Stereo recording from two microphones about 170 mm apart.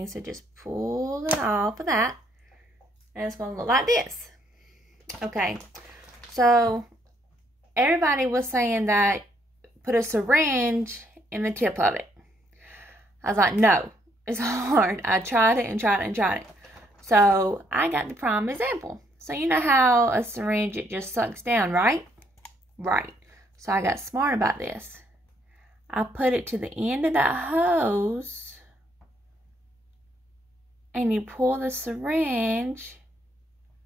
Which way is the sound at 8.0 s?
15° right (ahead or behind).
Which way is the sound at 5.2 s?
5° right (ahead or behind).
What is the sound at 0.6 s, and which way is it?
Speech, 20° right (ahead or behind).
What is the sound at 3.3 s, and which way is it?
Speech, 15° right (ahead or behind).